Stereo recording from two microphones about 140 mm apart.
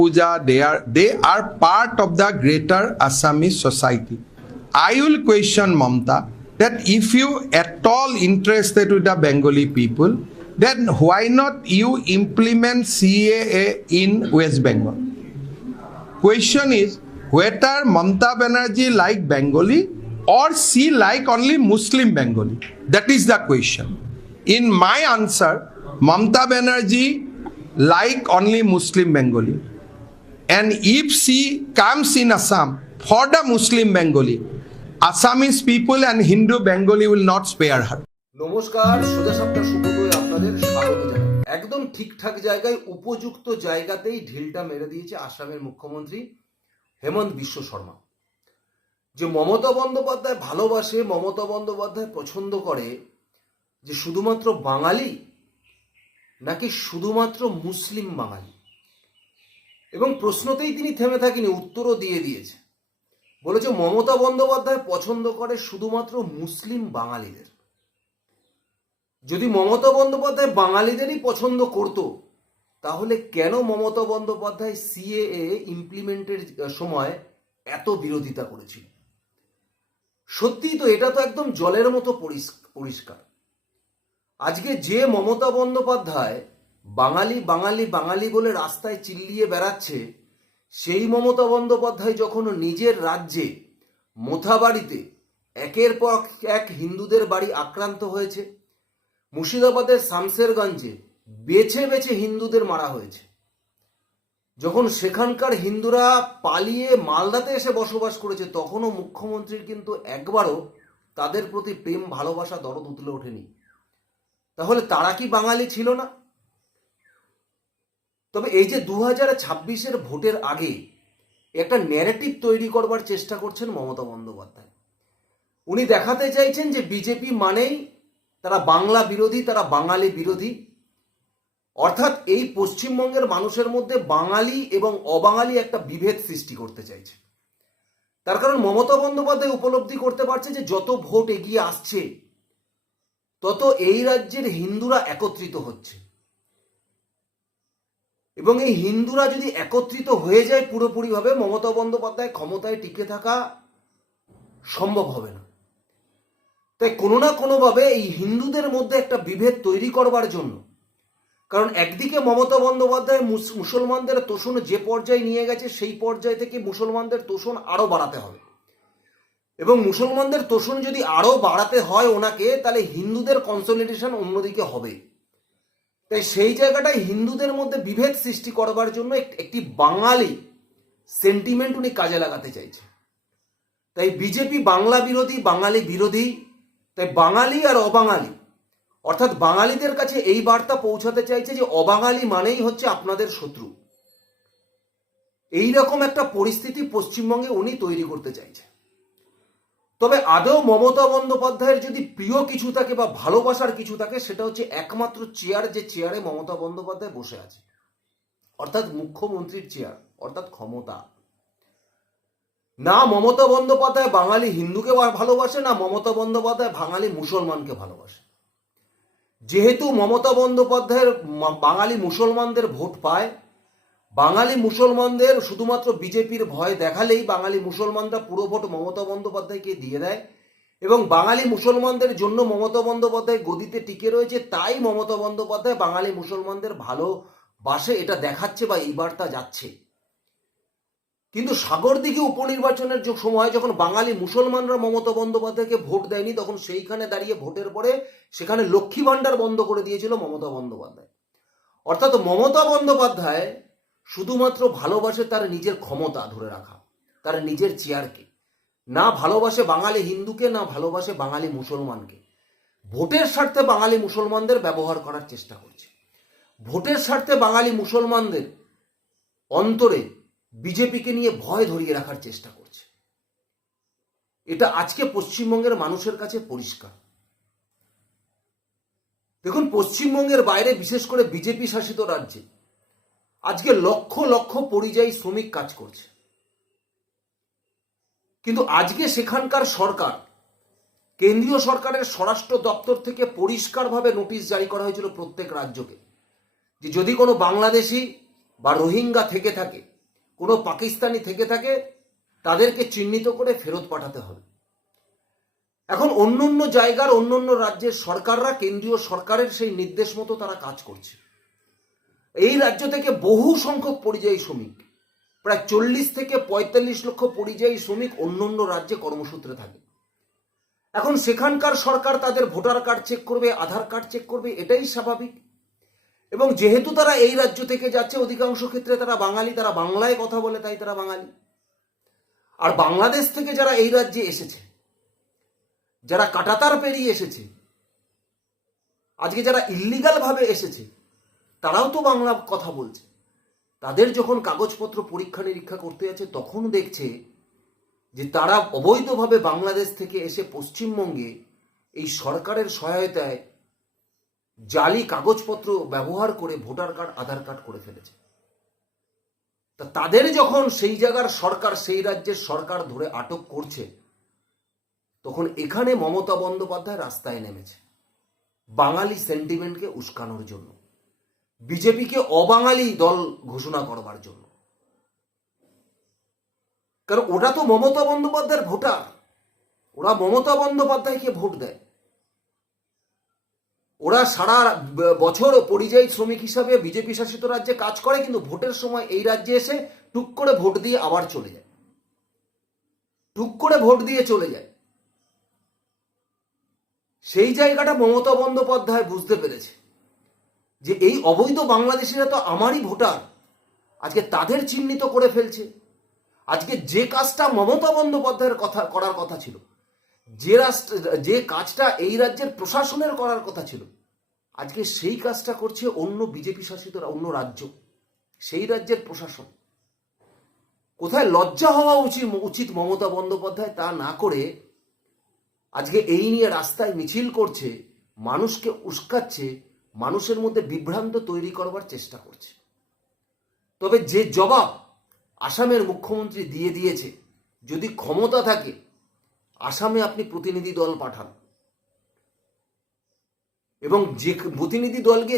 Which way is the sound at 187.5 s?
25° left (ahead or behind).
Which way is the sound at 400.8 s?
25° left (ahead or behind).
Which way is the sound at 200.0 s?
25° left (ahead or behind).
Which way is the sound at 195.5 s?
25° left (ahead or behind).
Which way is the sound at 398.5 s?
25° left (ahead or behind).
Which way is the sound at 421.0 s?
25° left (ahead or behind).